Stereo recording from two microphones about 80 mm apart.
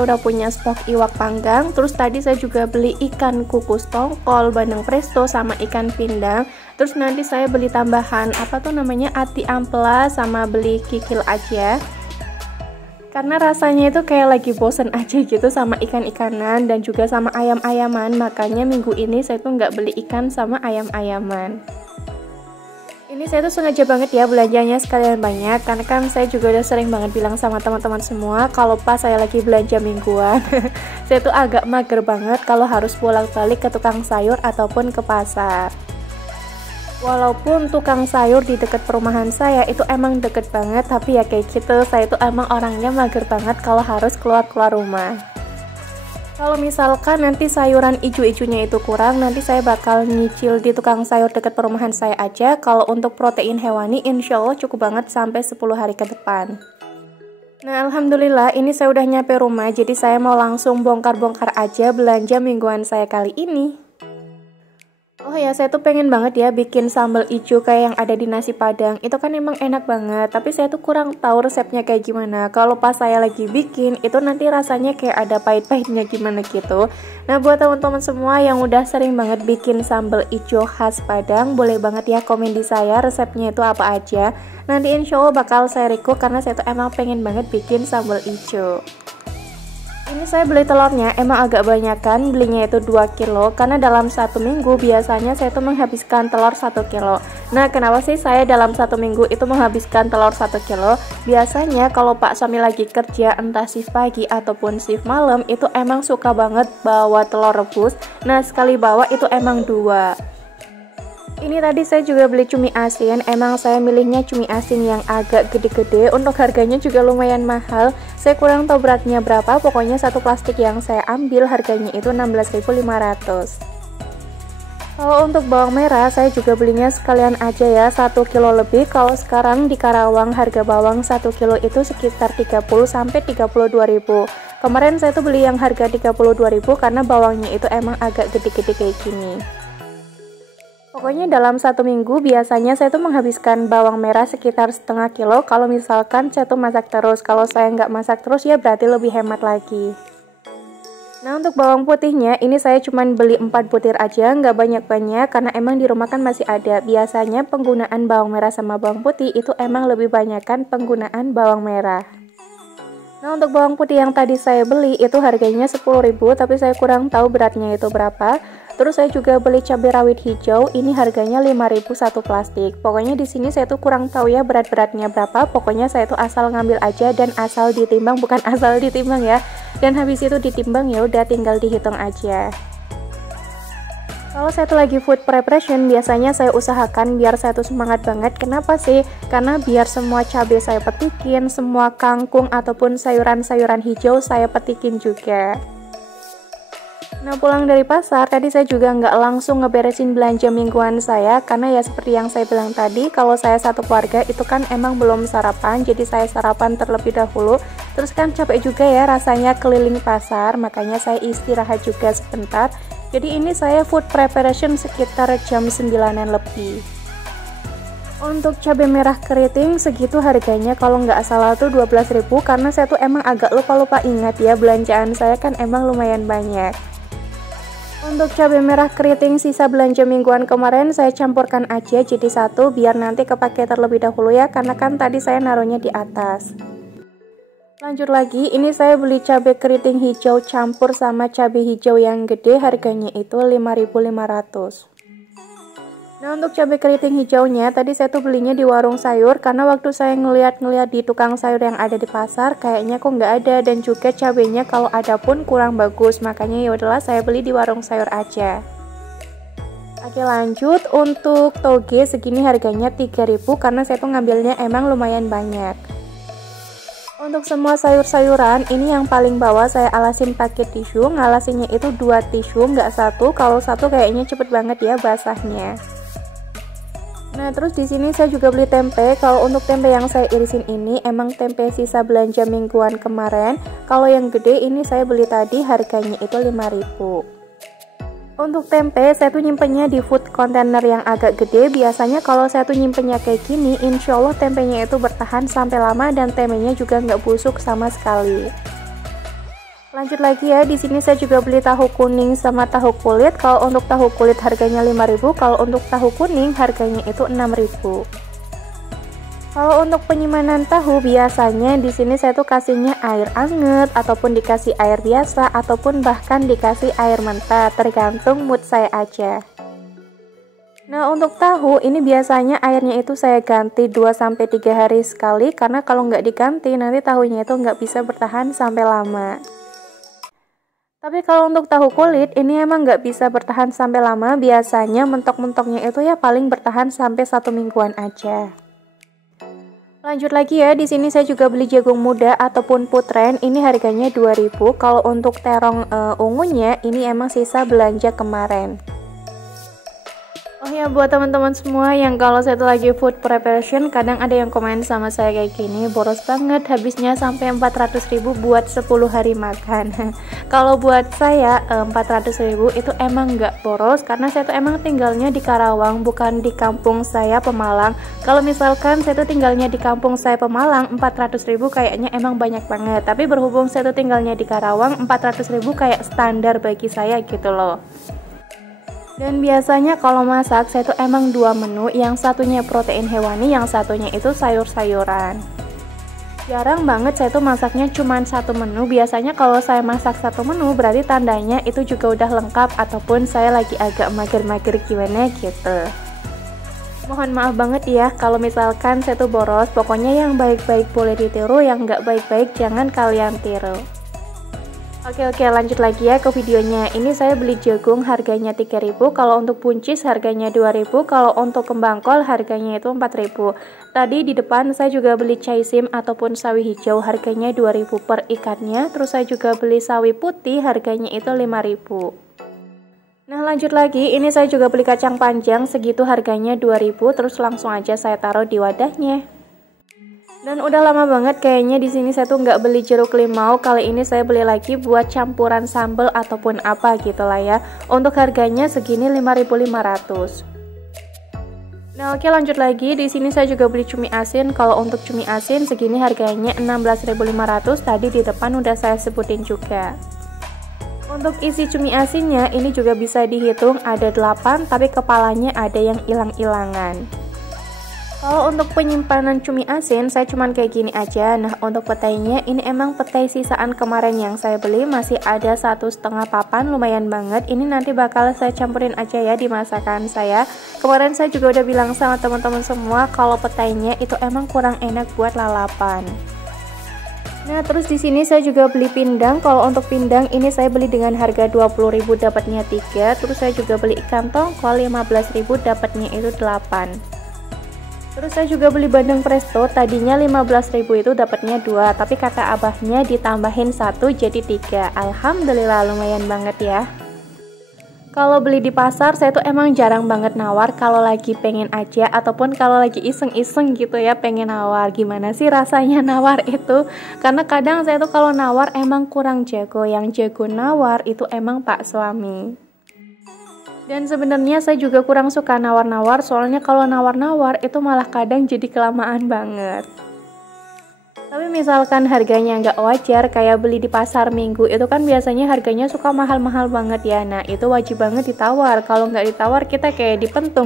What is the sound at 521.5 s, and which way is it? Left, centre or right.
A woman's voice, right.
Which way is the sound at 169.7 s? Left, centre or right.
Centre.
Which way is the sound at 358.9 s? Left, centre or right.
Right.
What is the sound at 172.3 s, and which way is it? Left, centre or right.
Speech, centre.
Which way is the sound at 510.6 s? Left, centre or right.
Right.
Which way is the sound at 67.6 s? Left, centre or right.
Right.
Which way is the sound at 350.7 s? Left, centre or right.
Centre.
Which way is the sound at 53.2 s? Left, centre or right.
Right.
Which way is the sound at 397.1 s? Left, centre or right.
Right.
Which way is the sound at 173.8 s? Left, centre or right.
Centre.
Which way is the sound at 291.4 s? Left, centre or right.
Centre.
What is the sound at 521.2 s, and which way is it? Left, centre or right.
Music, right.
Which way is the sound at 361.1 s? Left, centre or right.
Right.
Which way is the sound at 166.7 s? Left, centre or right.
Centre.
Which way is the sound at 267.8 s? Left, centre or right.
Right.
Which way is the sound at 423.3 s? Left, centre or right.
Right.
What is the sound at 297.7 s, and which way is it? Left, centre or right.
Speech, left.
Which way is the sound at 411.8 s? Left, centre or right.
Centre.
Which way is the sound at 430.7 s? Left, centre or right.
Right.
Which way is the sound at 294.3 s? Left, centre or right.
Centre.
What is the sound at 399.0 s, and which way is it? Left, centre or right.
Speech, centre.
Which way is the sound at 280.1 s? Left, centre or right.
Right.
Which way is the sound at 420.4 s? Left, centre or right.
Right.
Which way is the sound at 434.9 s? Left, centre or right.
Centre.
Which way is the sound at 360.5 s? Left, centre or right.
Centre.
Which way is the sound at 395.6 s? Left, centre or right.
Centre.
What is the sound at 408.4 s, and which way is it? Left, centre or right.
Speech, centre.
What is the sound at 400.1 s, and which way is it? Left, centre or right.
Speech, right.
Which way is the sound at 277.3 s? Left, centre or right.
Right.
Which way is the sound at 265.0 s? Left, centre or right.
Right.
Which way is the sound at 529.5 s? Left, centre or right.
Right.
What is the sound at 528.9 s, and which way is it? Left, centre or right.
Speech, centre.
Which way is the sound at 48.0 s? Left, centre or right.
Right.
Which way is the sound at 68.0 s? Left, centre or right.
Right.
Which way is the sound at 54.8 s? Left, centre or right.
Right.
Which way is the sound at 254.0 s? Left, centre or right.
Centre.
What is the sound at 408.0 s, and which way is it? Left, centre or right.
Speech, right.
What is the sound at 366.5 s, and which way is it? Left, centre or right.
A woman's voice, right.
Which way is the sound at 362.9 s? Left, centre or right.
Centre.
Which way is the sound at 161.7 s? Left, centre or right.
Centre.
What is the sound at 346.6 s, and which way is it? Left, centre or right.
A woman's voice, centre.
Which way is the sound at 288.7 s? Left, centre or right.
Right.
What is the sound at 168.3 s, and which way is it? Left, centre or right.
Speech, centre.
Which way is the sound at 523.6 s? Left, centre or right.
Centre.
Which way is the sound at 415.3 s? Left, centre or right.
Centre.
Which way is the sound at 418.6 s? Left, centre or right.
Right.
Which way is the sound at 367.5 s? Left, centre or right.
Right.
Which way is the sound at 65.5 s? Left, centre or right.
Right.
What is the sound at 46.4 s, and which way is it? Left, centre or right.
A woman's voice, right.